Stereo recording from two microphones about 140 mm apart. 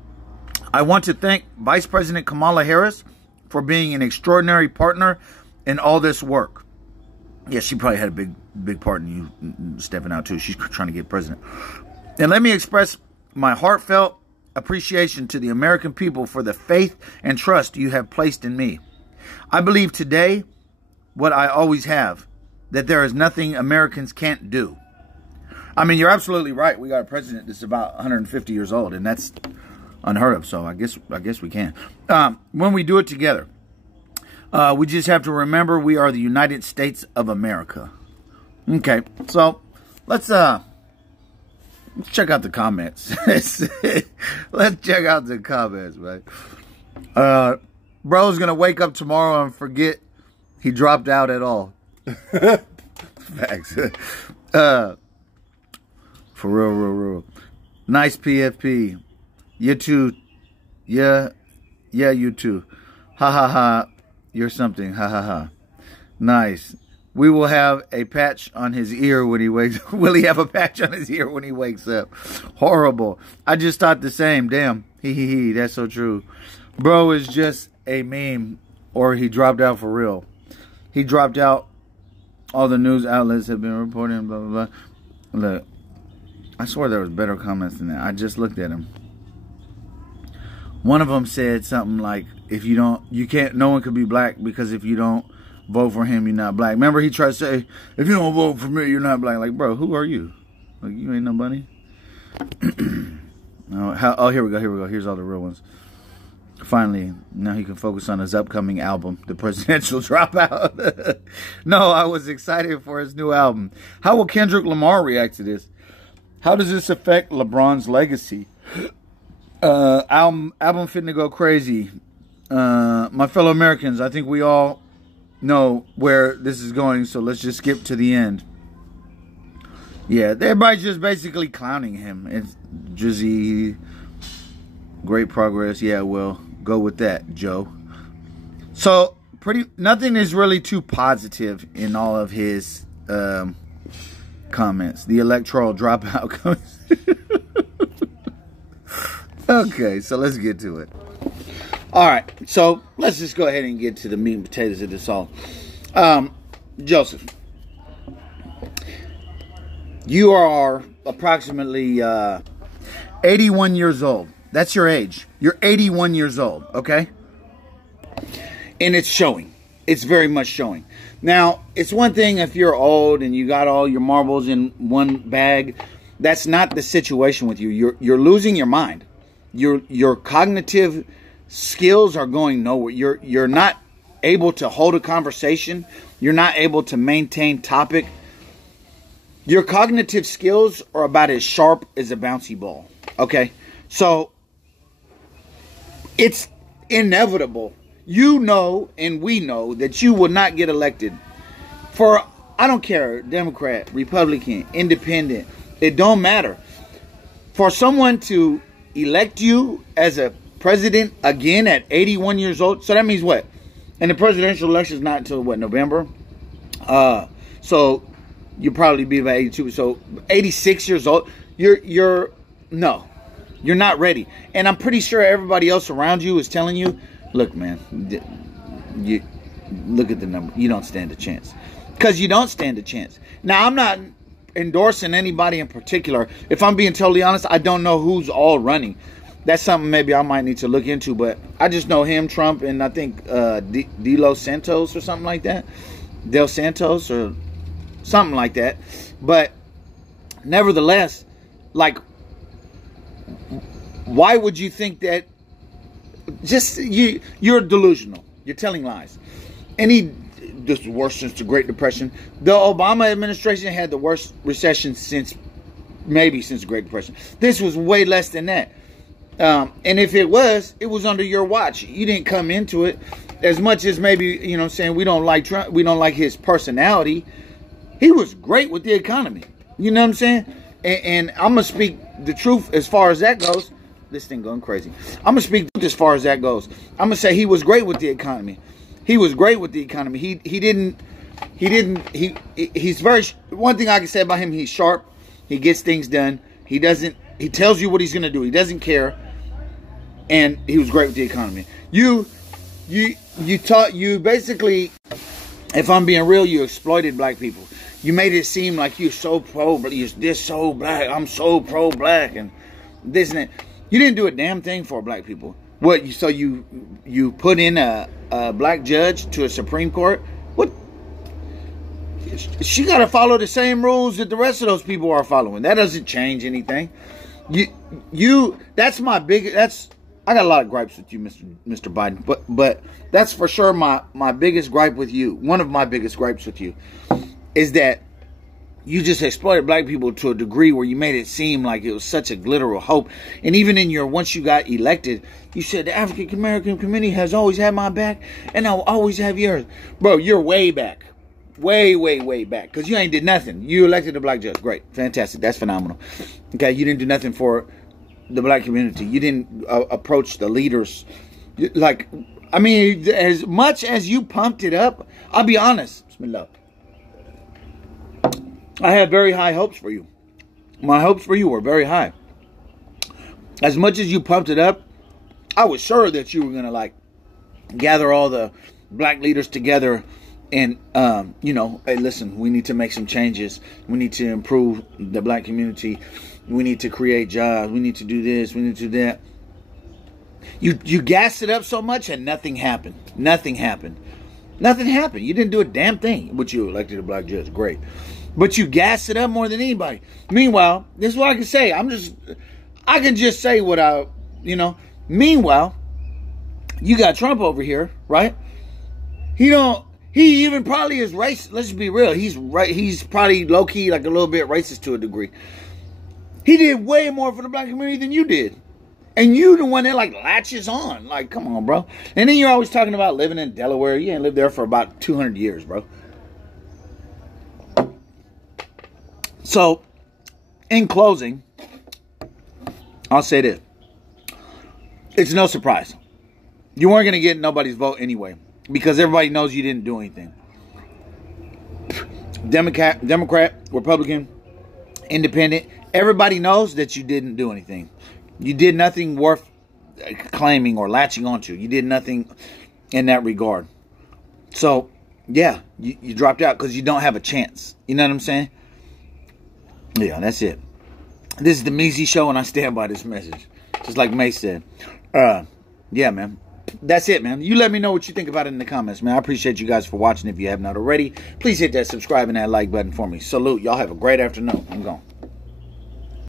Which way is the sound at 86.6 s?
10° right (ahead or behind).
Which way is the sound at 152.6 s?
5° right (ahead or behind).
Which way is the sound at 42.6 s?
5° right (ahead or behind).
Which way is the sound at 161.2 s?
5° left (ahead or behind).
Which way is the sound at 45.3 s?
15° right (ahead or behind).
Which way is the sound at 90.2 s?
5° right (ahead or behind).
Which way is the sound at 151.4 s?
Centre (ahead or behind).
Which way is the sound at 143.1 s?
Centre (ahead or behind).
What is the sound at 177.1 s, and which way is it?
A man's voice, centre (ahead or behind).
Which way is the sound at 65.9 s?
5° right (ahead or behind).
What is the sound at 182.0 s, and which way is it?
A man's voice, 5° left (ahead or behind).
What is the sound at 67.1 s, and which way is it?
Speech, centre (ahead or behind).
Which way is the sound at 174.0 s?
10° right (ahead or behind).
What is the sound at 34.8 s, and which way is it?
Speech, 10° right (ahead or behind).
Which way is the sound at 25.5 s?
15° right (ahead or behind).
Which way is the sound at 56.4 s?
Centre (ahead or behind).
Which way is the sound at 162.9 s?
15° left (ahead or behind).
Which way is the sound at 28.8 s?
5° left (ahead or behind).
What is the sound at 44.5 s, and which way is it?
Speech, 5° right (ahead or behind).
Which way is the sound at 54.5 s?
Centre (ahead or behind).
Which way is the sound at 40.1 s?
25° left (ahead or behind).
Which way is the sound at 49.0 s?
15° left (ahead or behind).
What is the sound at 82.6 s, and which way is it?
Speech, 15° right (ahead or behind).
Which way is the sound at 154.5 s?
10° right (ahead or behind).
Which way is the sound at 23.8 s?
15° right (ahead or behind).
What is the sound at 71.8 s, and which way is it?
A man's voice, 5° right (ahead or behind).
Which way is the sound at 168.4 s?
Centre (ahead or behind).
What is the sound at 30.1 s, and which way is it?
Speech, 5° right (ahead or behind).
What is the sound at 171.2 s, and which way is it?
A man's voice, centre (ahead or behind).